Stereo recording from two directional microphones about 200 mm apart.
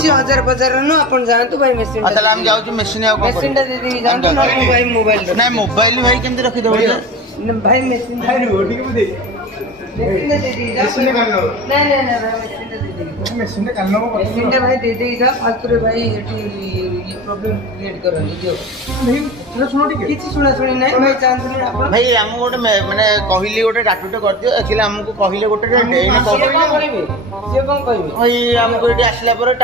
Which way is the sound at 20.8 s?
55° right (ahead or behind).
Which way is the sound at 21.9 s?
20° right (ahead or behind).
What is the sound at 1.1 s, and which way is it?
Speech, 55° right (ahead or behind).